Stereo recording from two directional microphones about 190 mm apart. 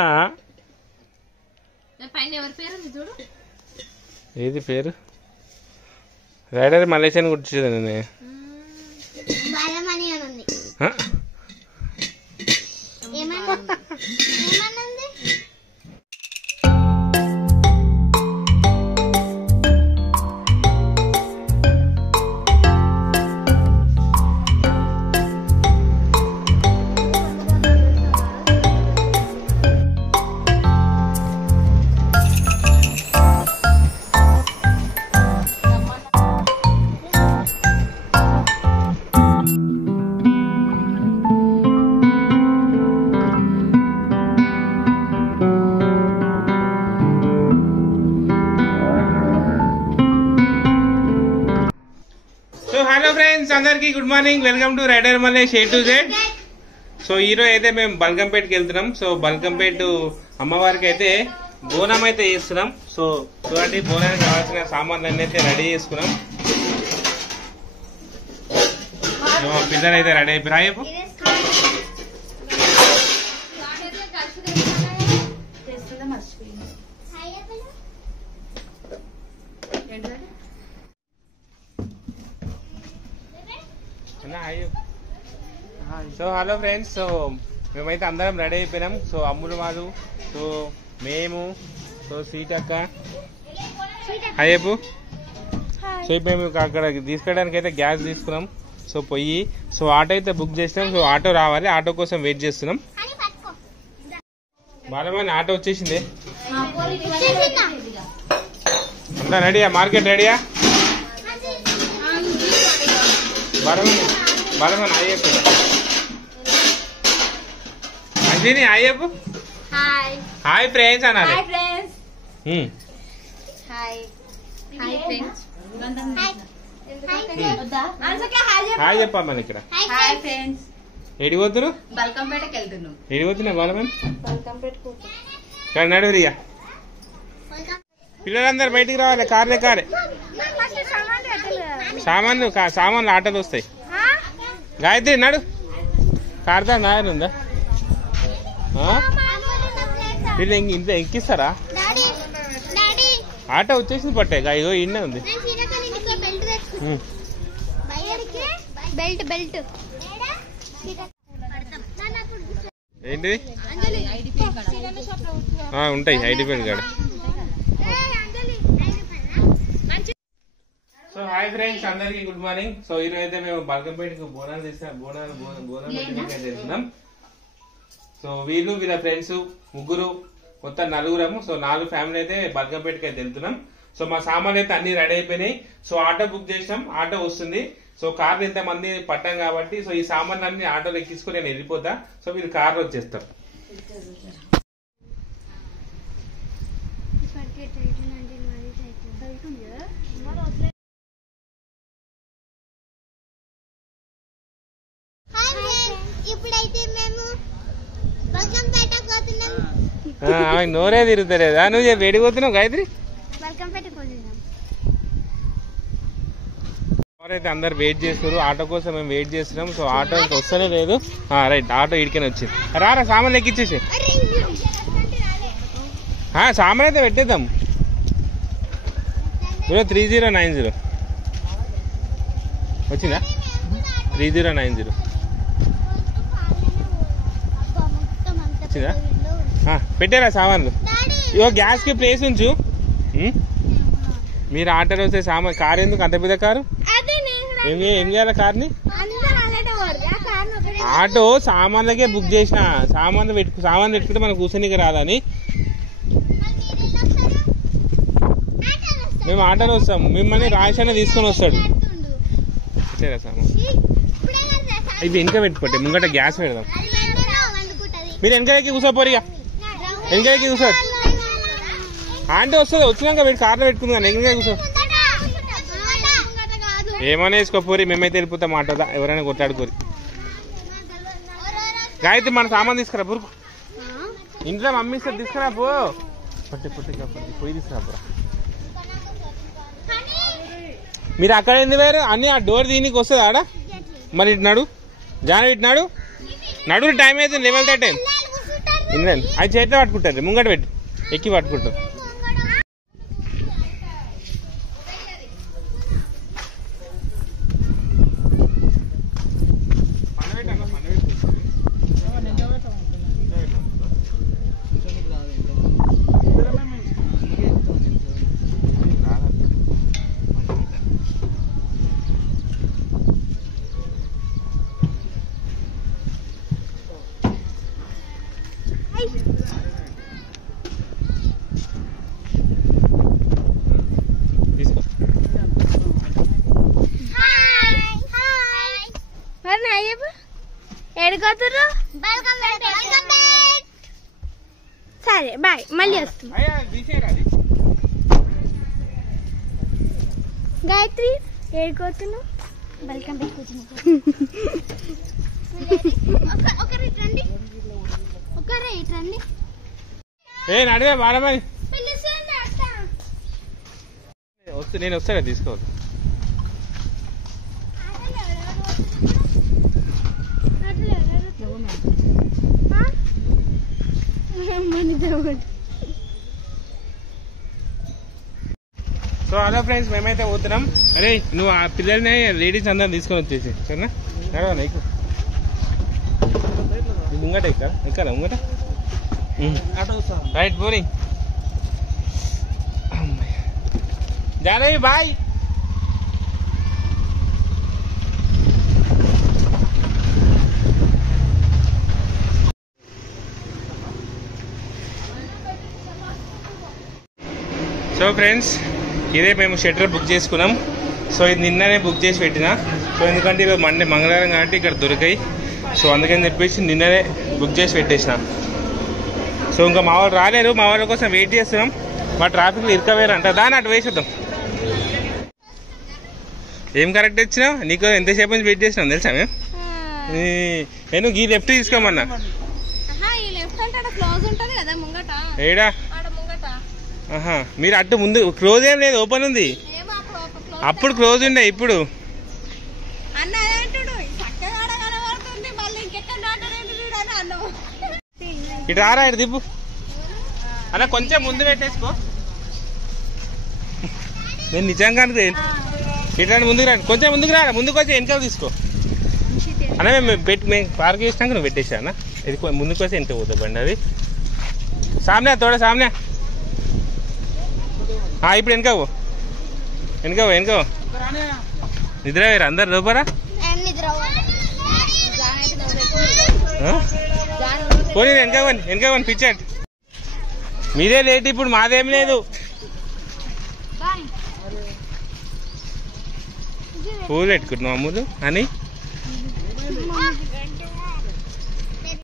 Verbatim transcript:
ఏది పేరు rider Malaysian కుట్టించేది నేను అందరికి good morning welcome to rider Malesh A to Z so ఈరోజు అయితే మేము బల్కంపేటకి వెళ్తున్నాం సో బల్కంపేట అమ్మవారికి అయితే బోనం అయితే చేస్తున్నాం సో చూడండి బోనానికి కావాల్సిన సామాన్లు అన్ని అయితే రెడీ చేసుకున్నాం పిల్లలు అయితే రెడీ అయిపోయి సో హలో ఫ్రెండ్స్ సో మేమైతే అందరం రెడీ అయిపోయినాం సో అమ్ములు వాళ్ళు సో మేము సో సీతక్క అయ్యపు సో మేము అక్కడ తీసుకెళ్ళడానికి అయితే గ్యాస్ తీసుకున్నాం సో పొయ్యి సో ఆటో అయితే బుక్ చేసినాం సో ఆటో రావాలి ఆటో కోసం వెయిట్ చేస్తున్నాం బాలమని ఆటో వచ్చేసింది అంతా రెడీయా మార్కెట్ రెడీయా బాలమని బాలమని అయ్యప్పు అంజని అయ్యప్పు హాయ్ ఫ్రెండ్స్ అన్నారు హాయ్ చెప్పమ్మా ఇక్కడ ఎడి పోతున్నారు ఎడి పోతున్నా బాలమని ఇక్కడ నడువురియా పిల్లలందరూ బయటికి రావాలి కార్లే కారే సామాన్లు సామాన్లు ఆటోలు వస్తాయి గాయత్రి నాడు కార్దా నాయనుందా వీళ్ళు ఇంత ఎక్కిస్తారా ఆటో వచ్చేసింది పట్టే ఇగో ఇన్నే ఉంది ఏంటిది ఉంటాయి ఐడి పేరు కాడ సో హాయ్ ఫ్రెండ్స్ అందరికి గుడ్ మార్నింగ్ సో ఈరోజు అయితే మేము బల్కంపేటకు బోనాలు చేస్తాం బోనాలు బోనం పెట్టడానికి చేస్తున్నాం సో వీళ్ళు వీళ్ళ ఫ్రెండ్స్ ముగ్గురు మొత్తం నలుగురము సో నాలుగు ఫ్యామిలీ అయితే బల్కంపేటకి అయితే వెళ్తున్నాం సో మా సామాన్లు అయితే అన్ని రెడీ అయిపోయినాయి సో ఆటో బుక్ చేసినాం ఆటో వస్తుంది సో కార్లు ఇంత మంది పట్టాం కాబట్టి సో ఈ సామాన్లు అన్ని ఆటోలో ఎక్కించుకుని నేను వెళ్ళిపోతా సో వీళ్ళు కార్లో వచ్చేస్తారు నోరే తిరుగుతలేదా నువ్వు చెప్పి ఎడిపోతున్నావు గాయత్రి ఎవరైతే అందరు వెయిట్ చేస్తున్నారు ఆటో కోసం మేము వెయిట్ చేస్తున్నాం సో ఆటో ఇంకా వస్తూనే లేదు రైట్ ఆటో ఇడికనే వచ్చింది రారా సామాన్లు ఎక్కిచ్చేసి సామాన్ అయితే పెట్టేద్దాం zero three zero nine zero వచ్చిందా త్రీ జీరో నైన్ జీరో వచ్చిందా పెట్టారా సామాన్లు ఇగో గ్యాస్ కి ప్లేస్ ఉంచు మీరు ఆటోలో వస్తే సామాన్ కారు ఎందుకు అంత పెద్ద కారు ఏం చేయాలి కార్ని ఆటో సామాన్లకే బుక్ చేసిన సామాన్లు పెట్టు సామాన్లు పెట్టుకుంటే మనం కూర్చొనికి రాదని మేము ఆటోలో వస్తాము, మిమ్మల్ని రాయసాన తీసుకొని వస్తాడు. ఇది వెనక పెట్టుకోండి, ముంగట గ్యాస్ పెడదాం. మీరు వెనకకి కూర్చోపోరు, ఇక వెనకకి కూర్చోడు. ఆంటీ వస్తుంది, వచ్చినాక పెట్టి కార్లో పెట్టుకుంది కానీ వెనక కూర్చో. ఏమైనా వేసుకోపోరి, మేమైతే వెళ్ళిపోతాం ఆటోదా. ఎవరైనా కొట్లాడుకోరి. గాయత్రి మన సామాన్ తీసుకురా పురుగు. ఇంట్లో మమ్మీ సార్ తీసుకురా పో. పట్టి పుట్టి పోయి తీసుకురా పోరా. మీరు అక్కడ ఏంది వేరు అన్ని ఆ డోర్ దీనికి వస్తుంది ఆడ. మరి ఇటున్నాడు జాన, ఇటున్నాడు నడు. టైం అయితే లెవెల్ థర్టీ ఇంద్రన్ అది చేతిలో పట్టుకుంటారు, ముంగట పెట్టి ఎక్కి పట్టుకుంటారు. సరే బాయ్, మళ్ళీ వస్తాం. గాయత్రి ఏడుకోతున్నావు? Welcome back. ఏ నడివే బాడమని వస్తే నేను వస్తా కదా తీసుకోవద్దు. సో హలో ఫ్రెండ్స్, మేమైతే పోతున్నాం. అరే నువ్వు ఆ పిల్లల్ని లేడీస్ అందరం తీసుకొని వచ్చేసి సరేనా? నడవా నీకు ముంగట ఎక్కా ఎక్కాలా ముంగట రైట్ పోనీ. జానవి బాయ్. సో ఫ్రెండ్స్, ఇదే మేము షట్టర్ బుక్ చేసుకున్నాం. సో ఇది నిన్ననే బుక్ చేసి పెట్టిన. సో ఎందుకంటే ఈరోజు మండే మంగళవారం కాబట్టి ఇక్కడ దొరికాయి. సో అందుకని చెప్పేసి నిన్ననే బుక్ చేసి పెట్టేసిన. సో ఇంకా మా వాళ్ళు రాలేరు, మా వాళ్ళ కోసం వెయిట్ చేస్తున్నాం. మా ట్రాఫిక్లో ఇరుకవేరంట. దాన్ని అటు వేసేద్దాం. ఏం కరెక్ట్ వచ్చినావు? నీకు ఎంతసేపు నుంచి వెయిట్ చేసినాం తెలుసా మేము. నేను ఈ లెఫ్ట్ తీసుకోమన్నా. ఏడా మీరు అటు ముందు క్లోజ్ ఏం లేదు, ఓపెన్ ఉంది. అప్పుడు క్లోజ్ ఉండే, ఇప్పుడు ఇటు రారా, ఇటు దిప్పు అన్న. కొంచెం ముందు పెట్టేసుకో. నేను నిజంగా ఇటు రండి, ముందుకు రండి. కొంచెం ముందుకు రా, ముందుకు వచ్చి వెనకాల తీసుకో అన్న. మేము పెట్టి మేము పార్క్ చేసినాక నువ్వు పెట్టేసా అన్న. ఇది ముందుకు వచ్చి వెనక పోతా బండి. అది సామ్నే తోడ సామ్నే. ఇప్పుడు వెనకవు వెనకవు వెనకవు నిద్ర వేరు అందరు లోపరా. పోనీ వెనకవని వెనకవని పిచ్చాడు. మీదే లేట్, ఇప్పుడు మాదేం లేదు. పూలు పెట్టుకుంటున్నావు అమ్ములు అని.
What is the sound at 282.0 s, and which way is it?
Speech, 10° left (ahead or behind).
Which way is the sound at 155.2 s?
55° left (ahead or behind).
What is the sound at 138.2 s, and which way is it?
Speech, centre (ahead or behind).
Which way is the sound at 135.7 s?
10° right (ahead or behind).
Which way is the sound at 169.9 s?
75° left (ahead or behind).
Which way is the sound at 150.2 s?
10° left (ahead or behind).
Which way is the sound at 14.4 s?
20° left (ahead or behind).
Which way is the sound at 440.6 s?
5° left (ahead or behind).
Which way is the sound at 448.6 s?
15° left (ahead or behind).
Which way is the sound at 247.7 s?
35° right (ahead or behind).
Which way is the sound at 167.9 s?
45° left (ahead or behind).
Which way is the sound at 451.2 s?
15° left (ahead or behind).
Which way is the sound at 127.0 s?
55° right (ahead or behind).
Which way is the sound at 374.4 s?
30° right (ahead or behind).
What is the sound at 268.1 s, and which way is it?
Speech, 20° right (ahead or behind).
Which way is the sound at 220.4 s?
25° left (ahead or behind).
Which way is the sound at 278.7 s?
20° right (ahead or behind).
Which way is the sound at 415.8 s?
10° left (ahead or behind).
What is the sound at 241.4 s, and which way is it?
Speech, 15° left (ahead or behind).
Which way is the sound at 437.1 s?
15° left (ahead or behind).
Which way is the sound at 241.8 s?
35° left (ahead or behind).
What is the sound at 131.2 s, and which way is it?
Speech, 25° left (ahead or behind).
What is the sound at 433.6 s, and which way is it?
A woman's voice, 20° right (ahead or behind).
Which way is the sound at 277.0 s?
5° left (ahead or behind).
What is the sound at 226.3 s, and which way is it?
A man's voice, centre (ahead or behind).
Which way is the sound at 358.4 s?
15° left (ahead or behind).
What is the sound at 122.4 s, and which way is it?
Speech, 30° left (ahead or behind).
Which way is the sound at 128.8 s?
20° left (ahead or behind).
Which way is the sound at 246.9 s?
30° right (ahead or behind).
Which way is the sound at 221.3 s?
5° left (ahead or behind).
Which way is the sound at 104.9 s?
5° right (ahead or behind).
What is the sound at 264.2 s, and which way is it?
Children playing, 45° right (ahead or behind).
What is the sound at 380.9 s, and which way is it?
Speech, 50° left (ahead or behind).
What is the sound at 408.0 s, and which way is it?
Speech, 5° left (ahead or behind).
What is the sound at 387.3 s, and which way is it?
Speech, 30° right (ahead or behind).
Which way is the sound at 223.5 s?
5° left (ahead or behind).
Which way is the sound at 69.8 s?
5° right (ahead or behind).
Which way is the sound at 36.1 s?
Centre (ahead or behind).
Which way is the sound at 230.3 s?
50° right (ahead or behind).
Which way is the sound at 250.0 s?
15° right (ahead or behind).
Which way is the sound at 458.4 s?
15° right (ahead or behind).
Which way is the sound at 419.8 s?
15° right (ahead or behind).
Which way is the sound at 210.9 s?
5° left (ahead or behind).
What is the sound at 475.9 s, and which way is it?
Children playing, 65° left (ahead or behind).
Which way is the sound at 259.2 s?
35° right (ahead or behind).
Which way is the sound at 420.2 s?
5° left (ahead or behind).